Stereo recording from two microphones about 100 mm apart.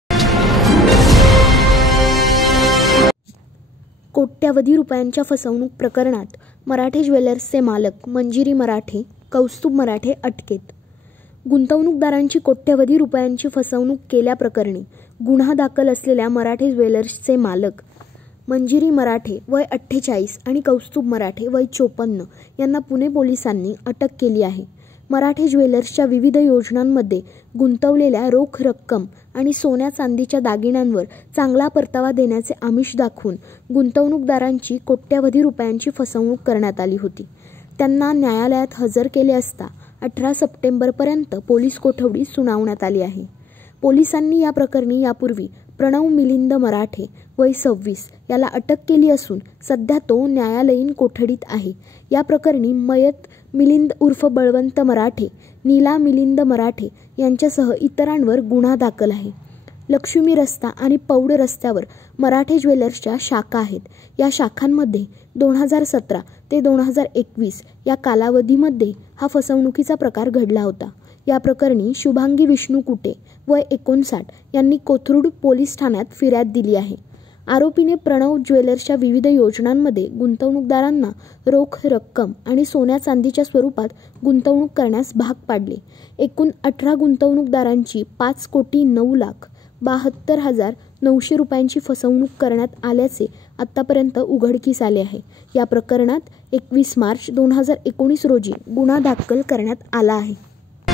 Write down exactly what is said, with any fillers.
कोट्यवधी रुपयांच्या फसवणूक प्रकरणात मराठे ज्वेलर्सचे मालक मंजिरी मराठे, कौस्तुभ मराठे अटकेत. गुंतवणूकदारांची कोट्यवधी रुपयांची फसवणूक केल्याप्रकरणी गुन्हा दाखल असलेल्या मराठे ज्वेलर्सचे मालक मंजिरी मराठे वय अठ्ठेचाळीस आणि कौस्तुभ मराठे वय चोपन्न यांना पुणे पोलिसांनी अटक केली आहे. मराठे ज्वेलर्सच्या विविध योजनांमध्ये गुंतवलेल्या रोख रक्कम आणि सोन्या चांदीच्या दागिन्यांवर चांगला परतावा देण्याचे आमिष दाखवून गुंतवणूकदारांची कोट्यवधी रुपयांची फसवणूक करण्यात आली होती. त्यांना न्यायालयात हजर केले असता अठरा सप्टेंबरपर्यंत पोलीस कोठडी सुनावण्यात आली आहे. पोलिसांनी या प्रकरणी यापूर्वी प्रणव मिलिंद मराठे वय सव्वीस याला अटक केली असून सध्या तो न्यायालयीन कोठडीत आहे. या प्रकरणी मयत मिलिंद उर्फ बळवंत मराठे, नीला मिलिंद मराठे यांच्यासह इतरांवर गुन्हा दाखल आहे. लक्ष्मी रस्ता आणि पौड रस्त्यावर मराठे ज्वेलर्सच्या शाखा आहेत. या शाखांमध्ये दोन हजार सतरा ते दोन हजार एकवीस या कालावधीमध्ये हा फसवणुकीचा प्रकार घडला होता. या प्रकरणी शुभांगी विष्णू कुटे वय एकोणसाठ यांनी कोथरूड पोलीस ठाण्यात फिर्याद दिली आहे. आरोपीने प्रणव ज्वेलर्सच्या विविध योजनांमध्ये गुंतवणूकदारांना रोख रक्कम आणि सोन्या चांदीच्या स्वरूपात गुंतवणूक करण्यास भाग पाडले. एकूण अठरा गुंतवणूकदारांची पाच कोटी नऊ लाख बहात्तर हजार नऊशे रुपयांची फसवणूक करण्यात आल्याचे आतापर्यंत उघडकीस आले आहे. या प्रकरणात एकवीस मार्च दोन हजार एकोणीस रोजी गुन्हा दाखल करण्यात आला आहे.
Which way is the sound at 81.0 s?
35° left (ahead or behind).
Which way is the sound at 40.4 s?
20° left (ahead or behind).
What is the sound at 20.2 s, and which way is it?
A woman's voice, 25° left (ahead or behind).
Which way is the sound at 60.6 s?
35° left (ahead or behind).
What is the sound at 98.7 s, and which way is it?
A woman's voice, 25° left (ahead or behind).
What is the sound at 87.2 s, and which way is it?
A woman's voice, 35° left (ahead or behind).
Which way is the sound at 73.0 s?
35° left (ahead or behind).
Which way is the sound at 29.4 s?
10° left (ahead or behind).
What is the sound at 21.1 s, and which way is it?
A woman's voice, 35° left (ahead or behind).